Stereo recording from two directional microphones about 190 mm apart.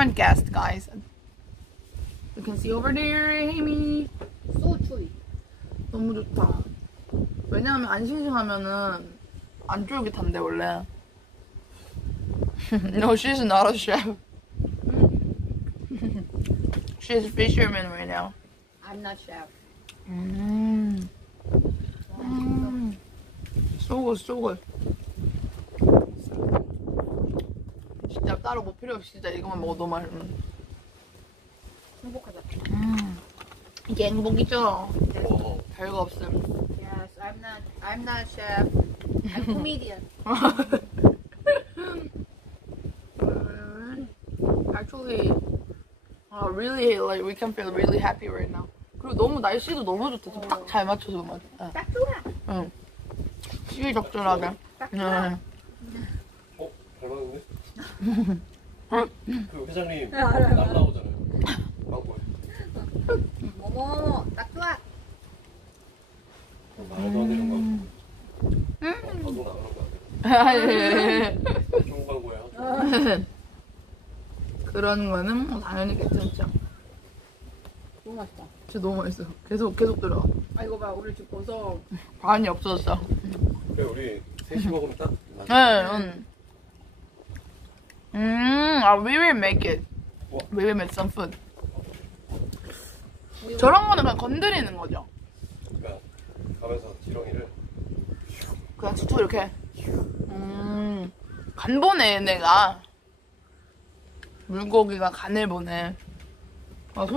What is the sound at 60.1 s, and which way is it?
Speech, 15° right (ahead or behind).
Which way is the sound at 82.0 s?
5° right (ahead or behind).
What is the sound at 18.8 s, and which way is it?
Speech, 15° right (ahead or behind).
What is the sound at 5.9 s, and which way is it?
Speech, 15° right (ahead or behind).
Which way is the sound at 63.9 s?
15° right (ahead or behind).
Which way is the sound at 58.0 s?
Centre (ahead or behind).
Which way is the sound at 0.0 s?
Centre (ahead or behind).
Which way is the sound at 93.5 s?
10° right (ahead or behind).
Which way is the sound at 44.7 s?
15° right (ahead or behind).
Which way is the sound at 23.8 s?
Centre (ahead or behind).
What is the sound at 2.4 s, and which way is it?
Speech, 15° right (ahead or behind).